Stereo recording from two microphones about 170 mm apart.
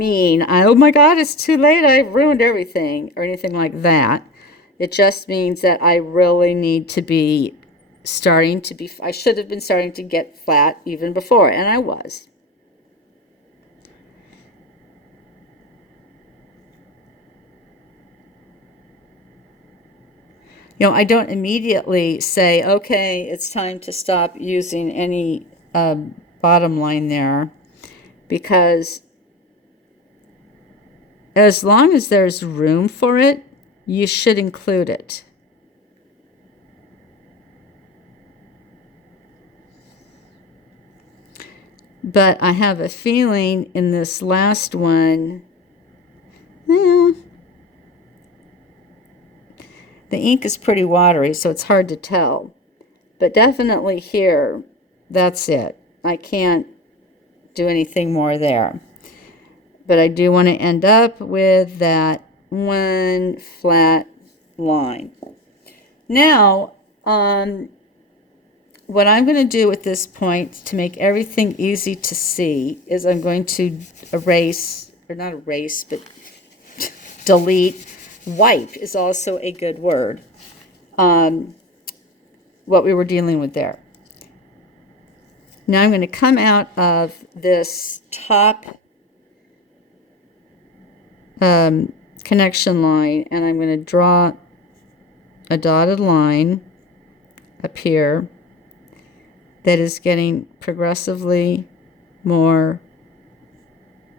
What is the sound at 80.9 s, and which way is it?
Speech, 55° left (ahead or behind).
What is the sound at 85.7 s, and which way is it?
Speech, 65° left (ahead or behind).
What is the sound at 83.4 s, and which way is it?
Speech, 65° left (ahead or behind).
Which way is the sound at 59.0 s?
55° left (ahead or behind).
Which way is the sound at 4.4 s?
70° left (ahead or behind).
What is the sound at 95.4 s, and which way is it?
Speech, 65° left (ahead or behind).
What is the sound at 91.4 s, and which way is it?
Speech, 60° left (ahead or behind).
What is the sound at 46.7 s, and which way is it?
Speech, 70° left (ahead or behind).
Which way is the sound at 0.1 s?
60° left (ahead or behind).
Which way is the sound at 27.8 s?
65° left (ahead or behind).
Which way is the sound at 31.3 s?
65° left (ahead or behind).